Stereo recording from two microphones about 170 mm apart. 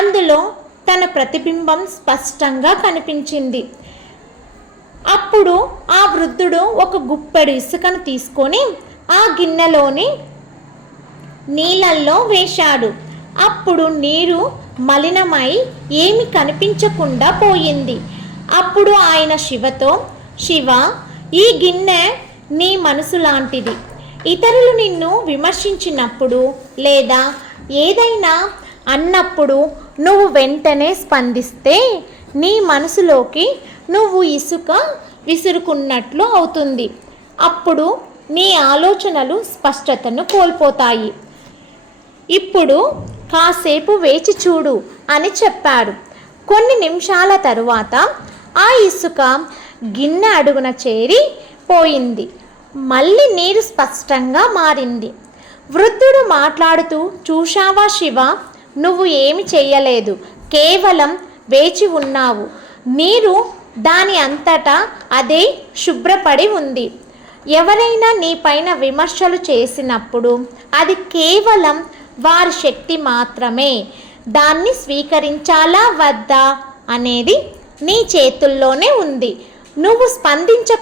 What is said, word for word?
అందులో తన ప్రతిబింబం స్పష్టంగా కనిపించింది. అప్పుడు ఆ వృద్ధుడు ఒక గుప్పెడు ఇసుకను తీసుకొని ఆ గిన్నెలోని నీళ్ళల్లో వేశాడు. అప్పుడు నీరు మలినమై ఏమి కనిపించకుండా పోయింది. అప్పుడు ఆయన శివతో, శివ, ఈ గిన్నె నీ మనసు లాంటిది. ఇతరులు నిన్ను విమర్శించినప్పుడు లేదా ఏదైనా అన్నప్పుడు నువ్వు వెంటనే స్పందిస్తే నీ మనసులోకి నువ్వు ఇసుక విసురుకున్నట్లు అవుతుంది. అప్పుడు నీ ఆలోచనలు స్పష్టతను కోల్పోతాయి. ఇప్పుడు కాసేపు వేచి చూడు అని చెప్పాడు. కొన్ని నిమిషాల తరువాత ఆ ఇసుక గిన్నె అడుగున చేరి పోయింది. మళ్ళీ నీరు స్పష్టంగా మారింది. వృద్ధుడు మాట్లాడుతూ, చూశావా శివ, నువ్వు ఏమి చేయలేదు, కేవలం వేచి ఉన్నావు. నీరు దాని అంతటా అదే శుభ్రపడి ఉంది. ఎవరైనా నీ పైన విమర్శలు చేసినప్పుడు అది కేవలం వారి శక్తి మాత్రమే. దాన్ని స్వీకరించాలా వద్దా అనేది నీ చేతుల్లోనే ఉంది. నువ్వు స్పందించ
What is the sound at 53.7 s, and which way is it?
A woman's voice, 30° right (ahead or behind).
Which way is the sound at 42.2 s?
35° right (ahead or behind).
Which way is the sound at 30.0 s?
20° right (ahead or behind).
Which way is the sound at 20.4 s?
40° right (ahead or behind).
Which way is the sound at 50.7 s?
30° right (ahead or behind).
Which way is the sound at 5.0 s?
35° right (ahead or behind).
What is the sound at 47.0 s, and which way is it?
A woman's voice, 25° right (ahead or behind).